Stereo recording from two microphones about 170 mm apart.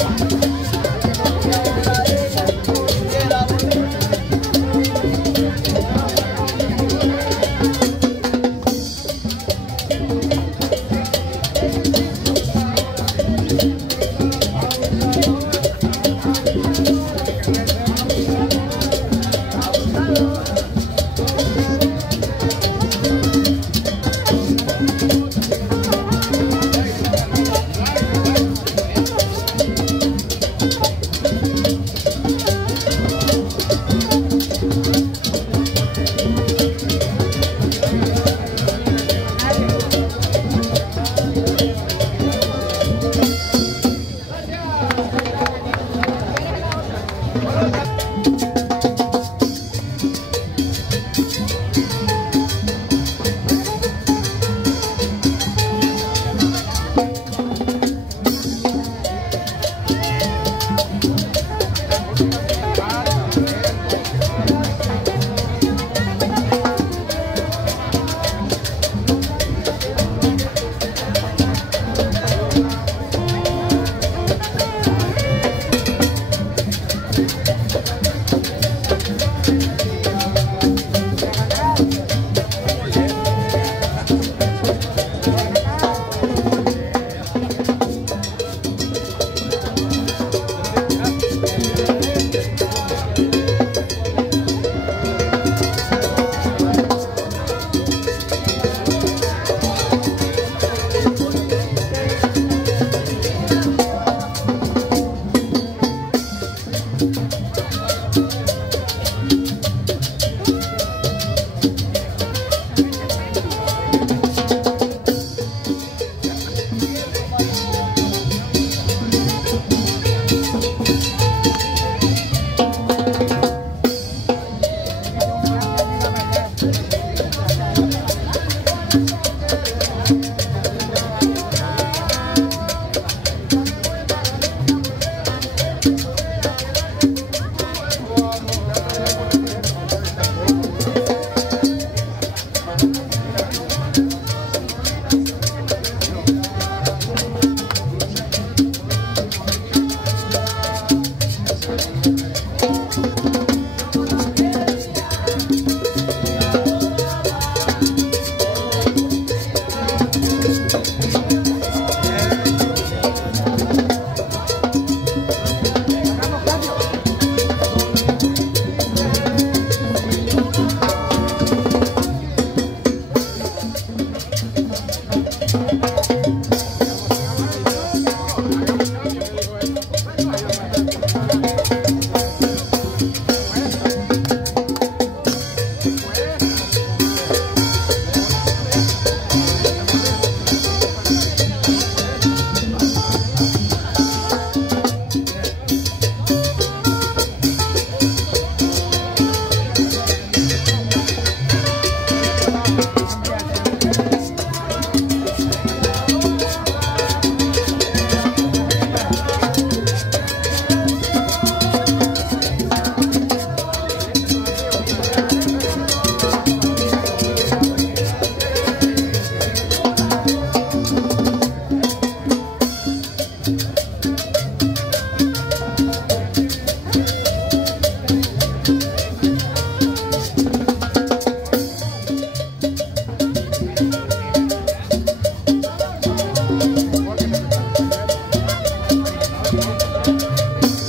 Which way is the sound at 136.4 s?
20° right (ahead or behind).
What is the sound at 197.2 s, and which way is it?
Music, 15° right (ahead or behind).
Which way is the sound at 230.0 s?
20° right (ahead or behind).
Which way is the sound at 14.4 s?
30° right (ahead or behind).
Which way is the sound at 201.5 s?
10° left (ahead or behind).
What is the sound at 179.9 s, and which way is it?
Music, 5° right (ahead or behind).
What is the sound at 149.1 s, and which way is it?
Music, 15° right (ahead or behind).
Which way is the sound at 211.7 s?
15° right (ahead or behind).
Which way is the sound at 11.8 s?
25° right (ahead or behind).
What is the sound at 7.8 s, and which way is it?
Music, 30° right (ahead or behind).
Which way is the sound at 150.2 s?
10° right (ahead or behind).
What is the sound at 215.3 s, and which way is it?
Music, 10° right (ahead or behind).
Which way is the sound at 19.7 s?
25° right (ahead or behind).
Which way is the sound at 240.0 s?
20° right (ahead or behind).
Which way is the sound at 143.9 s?
5° right (ahead or behind).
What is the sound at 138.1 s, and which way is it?
Music, 10° right (ahead or behind).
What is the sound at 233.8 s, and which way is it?
Music, 15° right (ahead or behind).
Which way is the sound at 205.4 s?
10° left (ahead or behind).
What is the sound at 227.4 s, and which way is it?
Music, 20° right (ahead or behind).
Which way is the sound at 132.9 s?
10° right (ahead or behind).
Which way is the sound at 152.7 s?
30° right (ahead or behind).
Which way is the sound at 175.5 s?
15° right (ahead or behind).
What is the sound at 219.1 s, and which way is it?
Music, 15° right (ahead or behind).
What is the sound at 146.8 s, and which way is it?
Music, 10° right (ahead or behind).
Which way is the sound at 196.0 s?
20° right (ahead or behind).